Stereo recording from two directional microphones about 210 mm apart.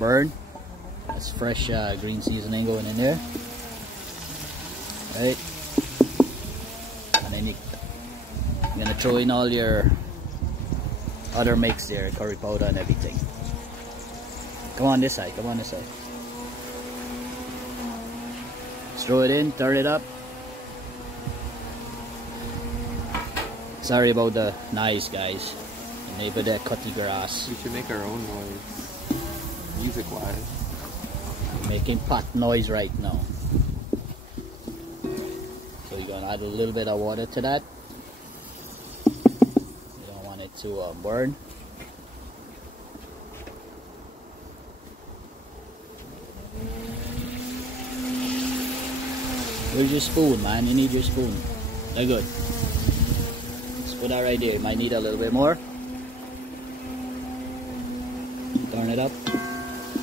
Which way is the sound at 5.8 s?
5° right (ahead or behind).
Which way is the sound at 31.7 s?
25° right (ahead or behind).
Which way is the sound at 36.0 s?
25° right (ahead or behind).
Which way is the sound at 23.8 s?
20° right (ahead or behind).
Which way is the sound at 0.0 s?
15° right (ahead or behind).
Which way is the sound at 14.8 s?
10° right (ahead or behind).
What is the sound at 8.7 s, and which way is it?
Speech, 15° right (ahead or behind).